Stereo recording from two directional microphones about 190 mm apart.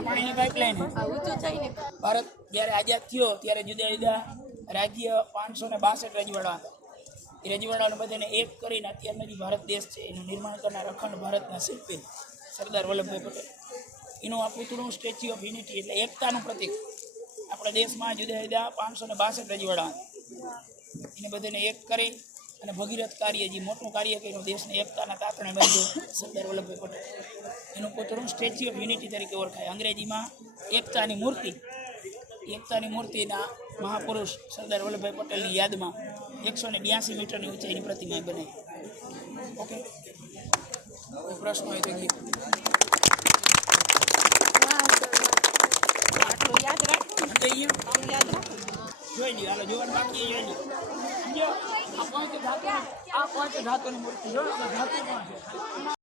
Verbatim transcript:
પાણીની પાઇપલાઇન ભારત જ્યારે આઝાદ થયો ત્યારે જુદા જુદા રાજ્ય પાંચસો ને બાસઠ રજવાડા હતા. એ રજવાડાને બધાને એક કરીને અત્યારનો જે ભારત દેશ છે એનું નિર્માણ કરનાર અખંડ ભારતના શિલ્પી સરદાર વલ્લભભાઈ પટેલ, એનું આ પૂતળું સ્ટેચ્યુ ઓફ યુનિટી એટલે એકતાનું પ્રતિક. આપણા દેશમાં જુદા જુદા પાંચસો ને બાસઠ રજવાડા હતા, એને બધાને એક કરી અને ભગીરથ કાર્ય જે મોટું કાર્ય કર્યું, દેશને એકતાના તાતણે બાંધ્યો સરદાર વલ્લભભાઈ પટેલ. એનું પૂતળું સ્ટેચ્યુ ઓફ યુનિટી તરીકે ઓળખાય. અંગ્રેજીમાં એકતાની મૂર્તિ. એકતાની મૂર્તિના મહાપુરુષ સરદાર વલ્લભભાઈ પટેલની યાદમાં એકસો ને બ્યાસી મીટરની ઊંચાઈની પ્રતિમા બનાવી. ઓકે, કોઈ પ્રશ્ન હોય તો આટલું યાદ રાખો, જોઈ લ્યો. હાલો, જોવાનું બાકી જોઈ લ્યો. સમજો, આ પાંચ ધાતુ આ પાંચ ધાતુની મૂર્તિ જો ધાતુ પણ છે.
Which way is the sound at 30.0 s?
10° right (ahead or behind).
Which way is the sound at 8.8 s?
20° right (ahead or behind).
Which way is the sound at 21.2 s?
15° right (ahead or behind).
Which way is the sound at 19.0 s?
15° right (ahead or behind).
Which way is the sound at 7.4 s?
55° right (ahead or behind).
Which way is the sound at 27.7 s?
15° right (ahead or behind).